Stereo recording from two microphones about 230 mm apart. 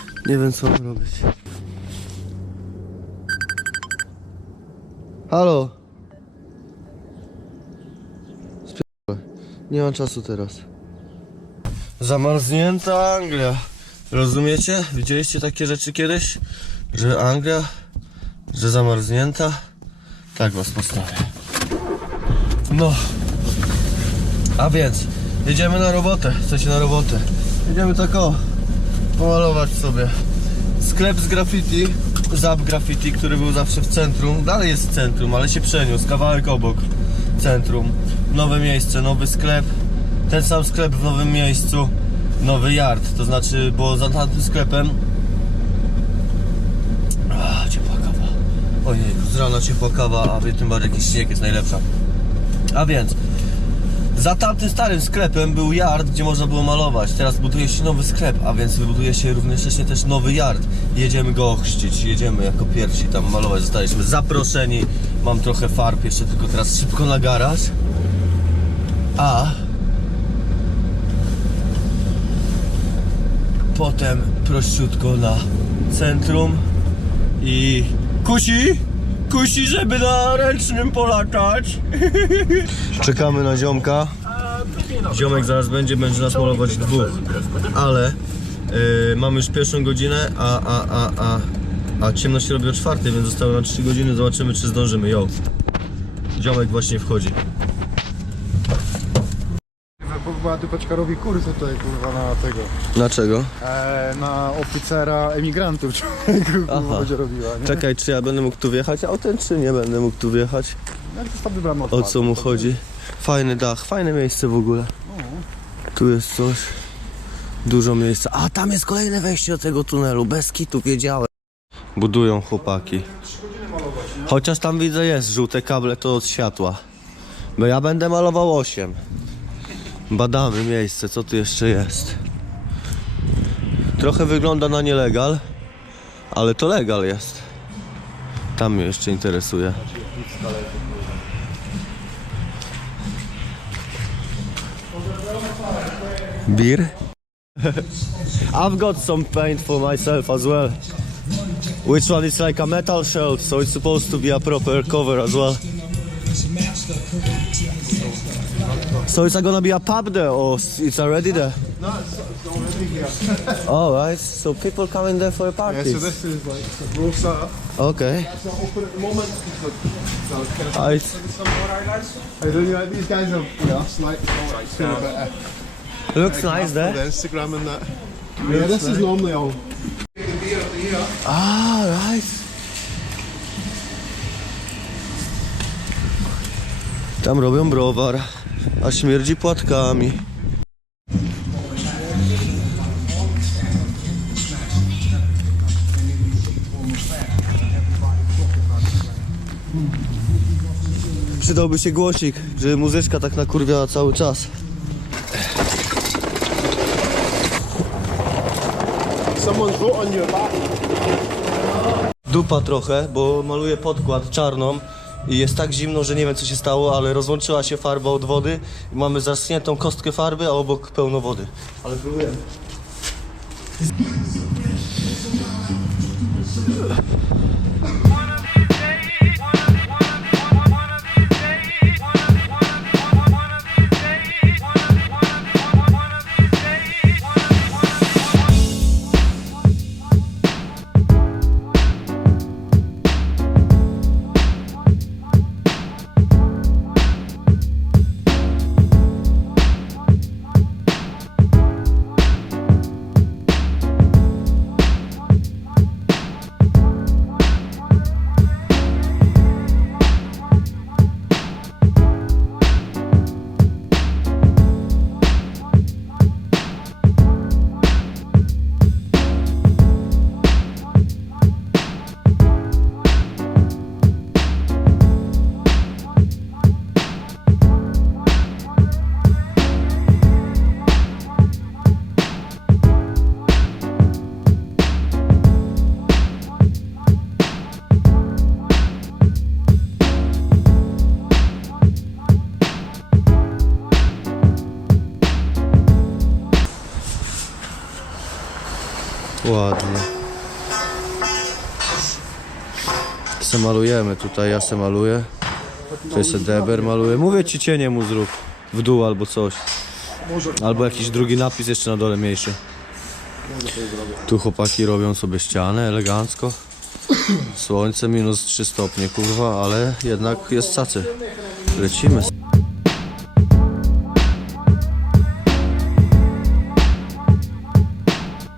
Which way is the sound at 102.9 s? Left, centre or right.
Centre.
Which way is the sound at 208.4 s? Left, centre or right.
Centre.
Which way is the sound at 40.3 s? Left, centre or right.
Centre.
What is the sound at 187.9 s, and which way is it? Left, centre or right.
Speech, centre.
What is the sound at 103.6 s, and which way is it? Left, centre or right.
Speech, left.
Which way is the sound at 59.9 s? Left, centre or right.
Centre.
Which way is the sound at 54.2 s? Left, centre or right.
Centre.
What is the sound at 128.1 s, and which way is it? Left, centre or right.
Speech, centre.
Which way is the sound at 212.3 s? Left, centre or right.
Centre.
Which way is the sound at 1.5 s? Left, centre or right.
Centre.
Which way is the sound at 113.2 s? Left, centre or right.
Centre.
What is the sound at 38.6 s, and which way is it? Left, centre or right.
Speech, centre.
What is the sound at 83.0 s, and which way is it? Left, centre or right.
Speech, centre.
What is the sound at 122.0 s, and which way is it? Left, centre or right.
Speech, centre.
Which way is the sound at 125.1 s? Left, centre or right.
Centre.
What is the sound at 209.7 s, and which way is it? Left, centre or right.
Speech, left.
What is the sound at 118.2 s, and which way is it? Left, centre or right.
Speech, left.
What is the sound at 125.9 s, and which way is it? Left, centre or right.
Speech, left.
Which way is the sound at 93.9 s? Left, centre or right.
Centre.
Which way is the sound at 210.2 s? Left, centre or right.
Centre.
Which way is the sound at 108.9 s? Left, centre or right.
Left.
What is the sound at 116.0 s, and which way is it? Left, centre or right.
Speech, left.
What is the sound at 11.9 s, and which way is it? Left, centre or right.
Speech, centre.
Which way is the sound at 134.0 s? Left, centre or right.
Centre.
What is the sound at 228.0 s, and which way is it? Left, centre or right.
Music, centre.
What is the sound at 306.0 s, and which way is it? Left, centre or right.
Speech, centre.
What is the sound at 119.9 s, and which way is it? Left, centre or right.
A man's voice, left.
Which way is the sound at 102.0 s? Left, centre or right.
Left.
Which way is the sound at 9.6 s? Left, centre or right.
Centre.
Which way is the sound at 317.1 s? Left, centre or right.
Right.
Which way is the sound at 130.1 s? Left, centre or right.
Centre.